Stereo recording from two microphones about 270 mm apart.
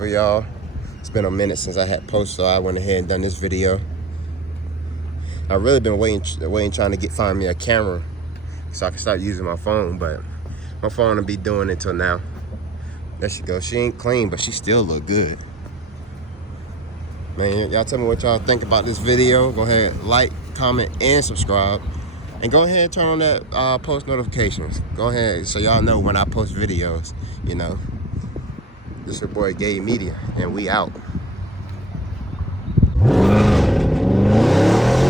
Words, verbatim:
Y'all, it's been a minute since I had posts, so I went ahead and done this video. I've really been waiting waiting trying to get find me a camera so I can start using my phone, but my phone will be doing it till now. There she goes. She ain't clean, but she still look good. Man, y'all tell me what y'all think about this video. Go ahead, like, comment, and subscribe. And go ahead and turn on that uh, post notifications. Go ahead so y'all know when I post videos, you know. This is your boy Gabe Media, and we out.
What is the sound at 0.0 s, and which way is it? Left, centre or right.
Speech, centre.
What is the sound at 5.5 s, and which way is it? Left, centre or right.
Speech, centre.